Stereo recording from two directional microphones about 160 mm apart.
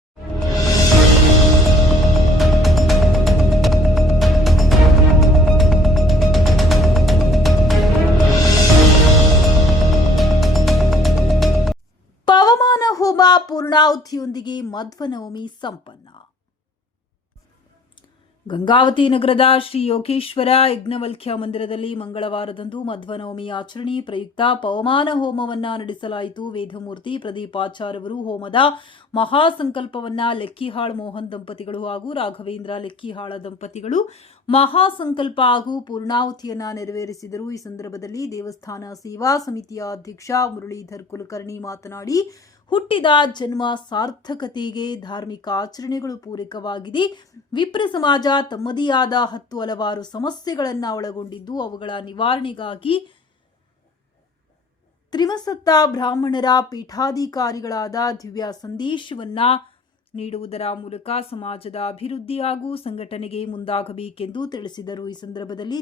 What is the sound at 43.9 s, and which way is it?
Speech, 25° left (ahead or behind).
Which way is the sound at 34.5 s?
35° left (ahead or behind).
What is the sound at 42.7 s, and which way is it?
Speech, 30° left (ahead or behind).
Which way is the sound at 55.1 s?
25° left (ahead or behind).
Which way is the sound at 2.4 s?
Centre (ahead or behind).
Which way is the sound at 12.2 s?
25° left (ahead or behind).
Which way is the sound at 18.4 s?
30° left (ahead or behind).